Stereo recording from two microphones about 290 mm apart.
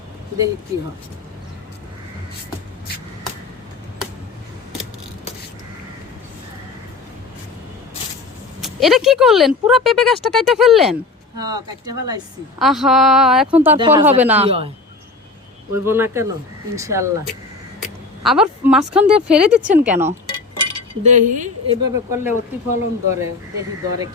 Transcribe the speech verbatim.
দেখি কি হয়। এটা কি করলেন? পুরো পেঁপে গাছটা কাটতে ফেললেন? হ্যাঁ, কাটতে ফেলাইছি। আহা, এখন তো আর ফল হবে না। হইব না কেন? ইনশাআল্লাহ। আবার মাঝখান দিয়ে ফেলে দিচ্ছেন কেন? দেখি এইভাবে করলে অতি ফলন ধরে, দেখি ধরে।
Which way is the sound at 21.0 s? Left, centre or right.
Right.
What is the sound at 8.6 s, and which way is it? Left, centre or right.
Speech, centre.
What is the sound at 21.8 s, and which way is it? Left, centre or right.
Speech, centre.